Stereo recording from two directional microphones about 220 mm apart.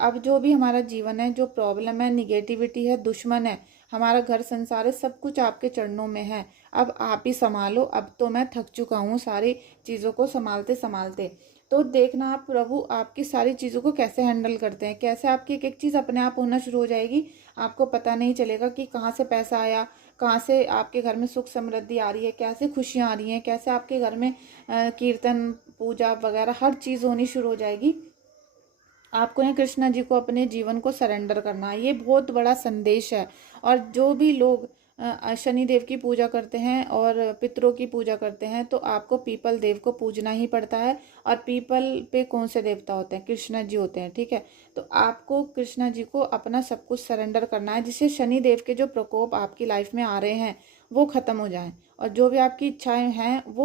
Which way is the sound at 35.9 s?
40° right (ahead or behind).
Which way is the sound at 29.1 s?
40° right (ahead or behind).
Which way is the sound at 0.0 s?
45° right (ahead or behind).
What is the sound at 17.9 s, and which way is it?
A woman's voice, 45° right (ahead or behind).